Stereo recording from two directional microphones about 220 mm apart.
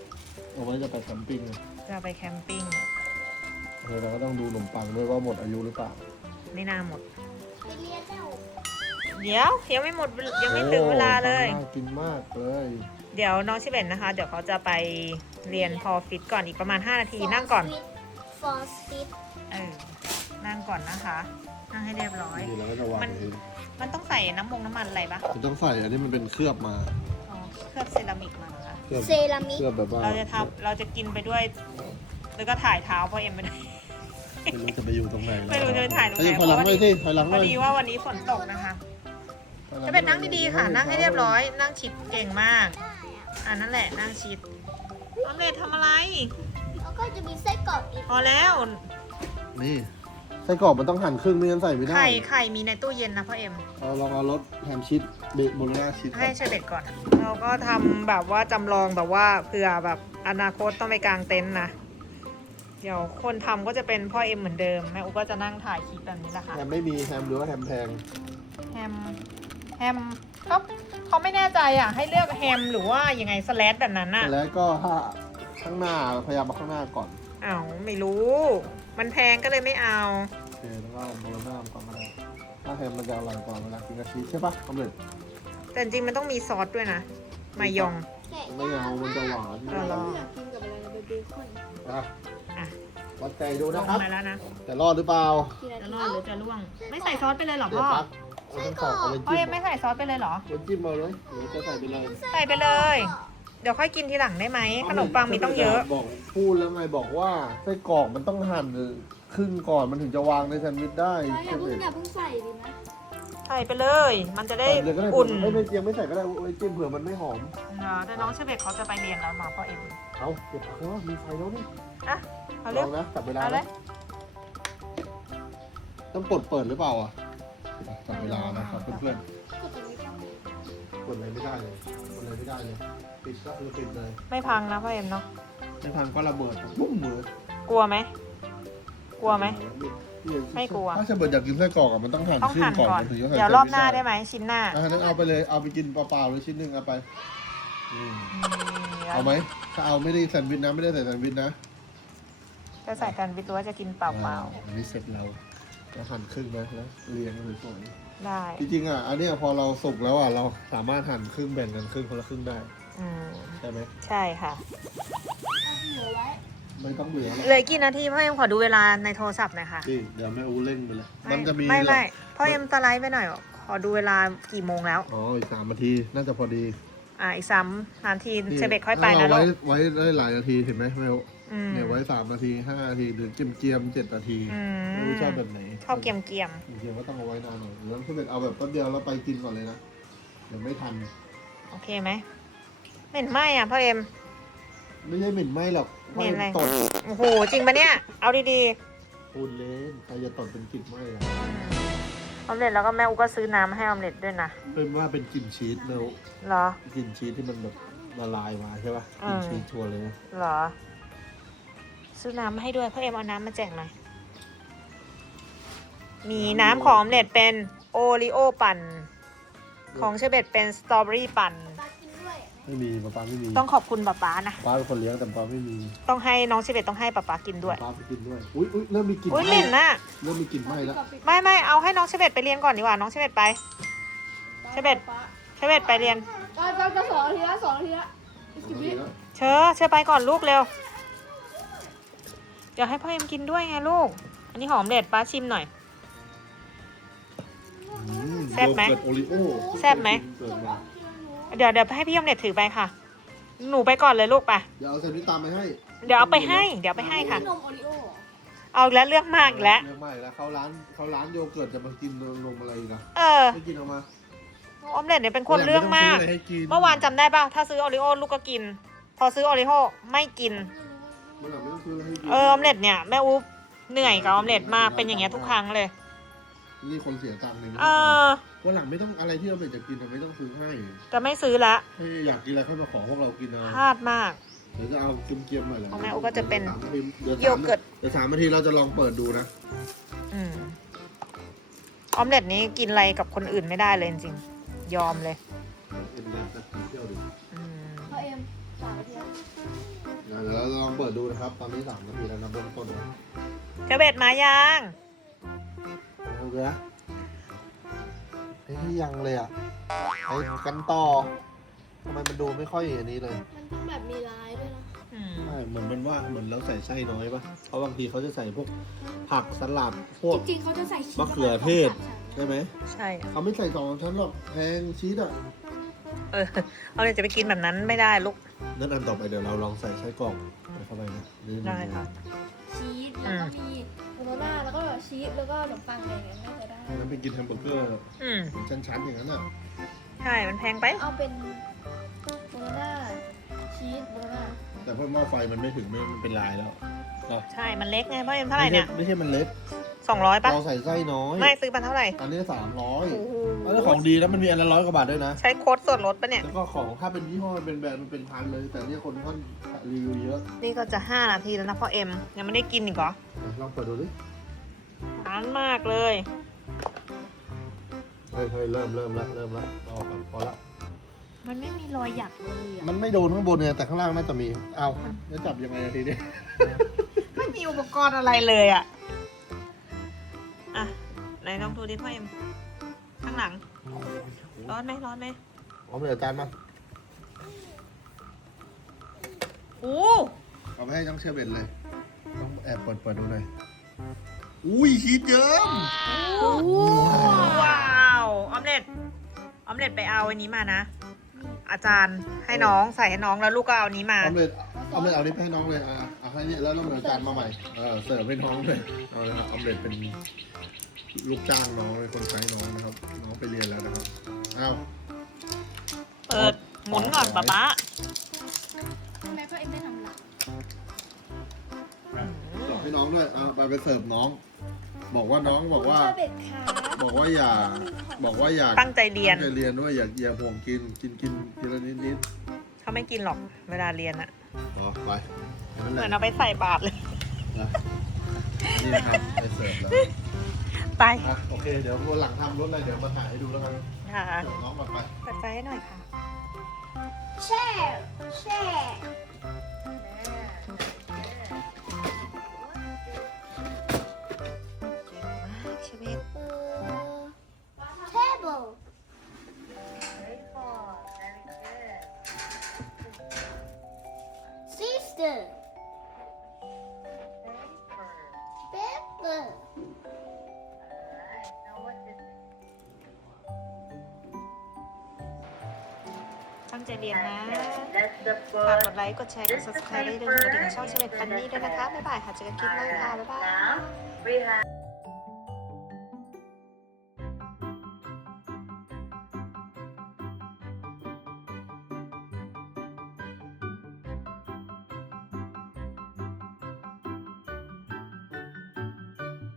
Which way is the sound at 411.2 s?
40° left (ahead or behind).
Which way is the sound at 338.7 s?
45° left (ahead or behind).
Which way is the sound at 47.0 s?
Centre (ahead or behind).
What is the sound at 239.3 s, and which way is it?
Speech, 10° right (ahead or behind).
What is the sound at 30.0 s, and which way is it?
Speech, 10° right (ahead or behind).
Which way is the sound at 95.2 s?
Centre (ahead or behind).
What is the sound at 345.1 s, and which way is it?
Speech, 55° left (ahead or behind).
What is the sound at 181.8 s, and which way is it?
Speech, 50° left (ahead or behind).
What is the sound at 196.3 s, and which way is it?
A woman's voice, 10° right (ahead or behind).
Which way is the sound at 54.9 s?
25° left (ahead or behind).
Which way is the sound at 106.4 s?
20° left (ahead or behind).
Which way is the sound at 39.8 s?
20° right (ahead or behind).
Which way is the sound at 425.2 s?
50° left (ahead or behind).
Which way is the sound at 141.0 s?
40° left (ahead or behind).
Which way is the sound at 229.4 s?
Centre (ahead or behind).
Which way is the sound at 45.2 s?
30° right (ahead or behind).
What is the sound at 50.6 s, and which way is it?
Speech, 5° right (ahead or behind).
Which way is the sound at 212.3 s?
5° right (ahead or behind).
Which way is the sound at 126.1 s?
Centre (ahead or behind).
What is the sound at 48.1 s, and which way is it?
Speech, 30° right (ahead or behind).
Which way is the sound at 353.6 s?
30° left (ahead or behind).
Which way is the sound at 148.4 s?
Centre (ahead or behind).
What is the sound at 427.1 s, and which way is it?
A man's voice, 50° left (ahead or behind).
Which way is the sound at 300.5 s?
40° left (ahead or behind).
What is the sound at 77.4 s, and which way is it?
Speech, 10° right (ahead or behind).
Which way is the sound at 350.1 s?
5° right (ahead or behind).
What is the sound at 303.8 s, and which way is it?
Speech, 10° right (ahead or behind).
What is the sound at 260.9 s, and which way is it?
Speech, 40° left (ahead or behind).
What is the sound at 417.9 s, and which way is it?
Music, 20° right (ahead or behind).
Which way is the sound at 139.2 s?
5° right (ahead or behind).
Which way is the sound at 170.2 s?
40° left (ahead or behind).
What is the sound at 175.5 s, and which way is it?
Speech, 35° left (ahead or behind).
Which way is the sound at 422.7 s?
45° left (ahead or behind).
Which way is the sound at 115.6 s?
Centre (ahead or behind).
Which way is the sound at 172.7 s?
15° right (ahead or behind).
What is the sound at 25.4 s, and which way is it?
Speech, 30° left (ahead or behind).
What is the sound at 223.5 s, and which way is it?
Speech, 20° right (ahead or behind).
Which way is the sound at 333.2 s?
15° right (ahead or behind).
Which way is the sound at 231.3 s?
15° right (ahead or behind).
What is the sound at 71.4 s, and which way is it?
Speech, centre (ahead or behind).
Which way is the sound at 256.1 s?
5° right (ahead or behind).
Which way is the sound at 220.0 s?
15° right (ahead or behind).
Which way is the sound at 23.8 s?
10° right (ahead or behind).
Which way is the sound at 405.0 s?
40° left (ahead or behind).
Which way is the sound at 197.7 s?
15° right (ahead or behind).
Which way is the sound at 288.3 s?
50° left (ahead or behind).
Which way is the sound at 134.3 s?
10° right (ahead or behind).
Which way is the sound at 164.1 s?
10° right (ahead or behind).